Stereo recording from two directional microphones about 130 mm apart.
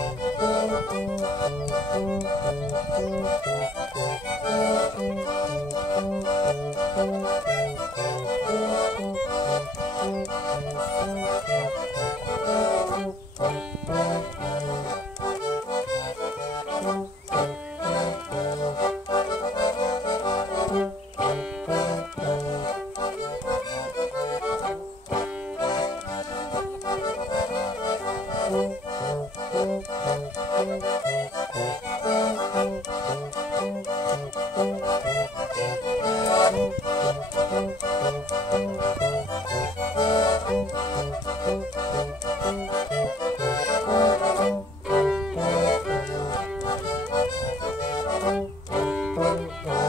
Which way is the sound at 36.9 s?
30° left (ahead or behind).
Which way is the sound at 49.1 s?
25° left (ahead or behind).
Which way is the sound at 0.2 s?
30° left (ahead or behind).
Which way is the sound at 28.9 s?
30° left (ahead or behind).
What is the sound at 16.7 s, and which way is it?
Music, 30° left (ahead or behind).